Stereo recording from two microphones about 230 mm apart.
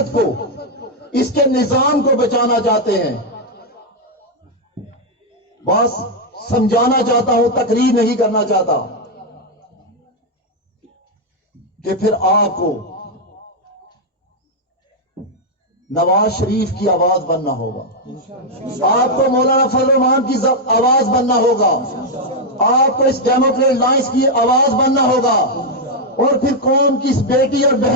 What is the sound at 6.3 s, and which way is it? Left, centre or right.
A man's voice, left.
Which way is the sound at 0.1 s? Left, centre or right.
Left.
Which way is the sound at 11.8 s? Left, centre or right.
Left.